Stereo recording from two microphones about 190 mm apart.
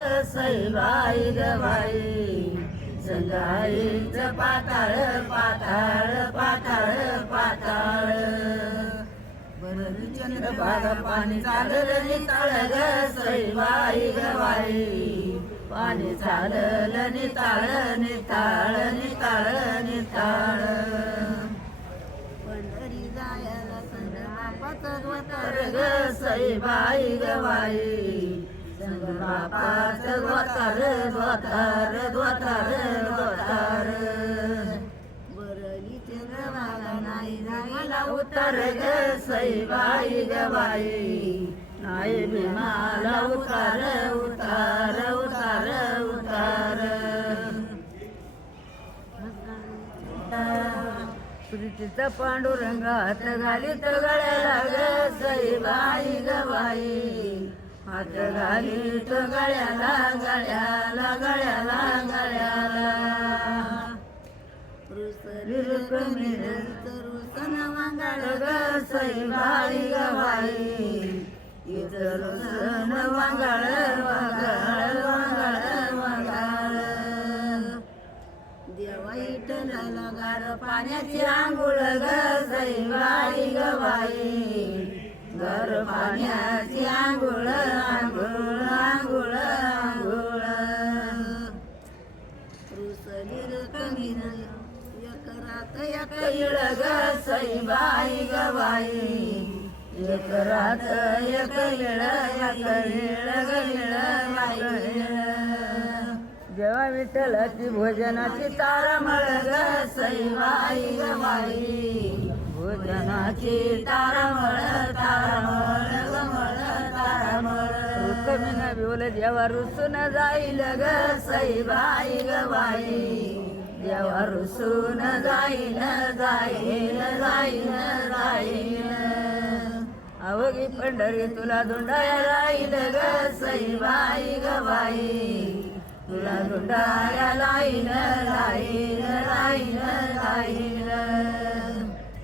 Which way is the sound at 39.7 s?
10° right (ahead or behind).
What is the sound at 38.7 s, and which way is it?
Chant, 5° right (ahead or behind).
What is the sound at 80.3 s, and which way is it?
Chant, 15° left (ahead or behind).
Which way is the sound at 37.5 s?
10° left (ahead or behind).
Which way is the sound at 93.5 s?
Centre (ahead or behind).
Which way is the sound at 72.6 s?
Centre (ahead or behind).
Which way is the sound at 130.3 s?
5° right (ahead or behind).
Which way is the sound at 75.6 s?
15° left (ahead or behind).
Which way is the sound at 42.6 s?
5° right (ahead or behind).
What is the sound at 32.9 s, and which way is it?
Chant, 5° right (ahead or behind).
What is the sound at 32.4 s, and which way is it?
Carnatic music, 15° right (ahead or behind).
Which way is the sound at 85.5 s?
10° right (ahead or behind).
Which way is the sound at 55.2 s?
15° left (ahead or behind).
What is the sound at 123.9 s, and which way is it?
Singing, 5° right (ahead or behind).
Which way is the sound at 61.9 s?
15° left (ahead or behind).